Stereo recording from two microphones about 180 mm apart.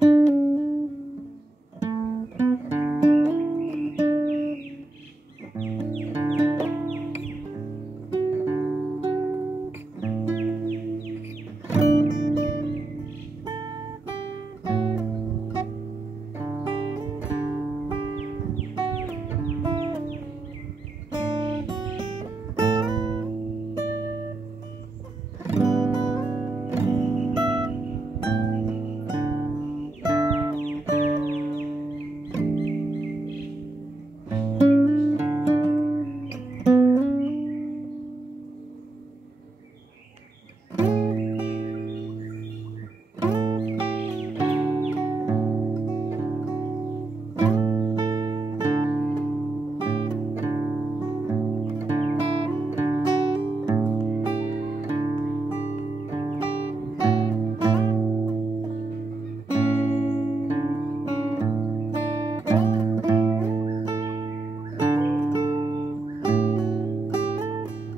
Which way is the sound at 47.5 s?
20° right (ahead or behind).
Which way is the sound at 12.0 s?
25° right (ahead or behind).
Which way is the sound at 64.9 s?
10° right (ahead or behind).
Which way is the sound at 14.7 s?
30° right (ahead or behind).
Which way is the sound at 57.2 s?
25° right (ahead or behind).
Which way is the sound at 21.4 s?
25° right (ahead or behind).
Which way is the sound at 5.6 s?
15° right (ahead or behind).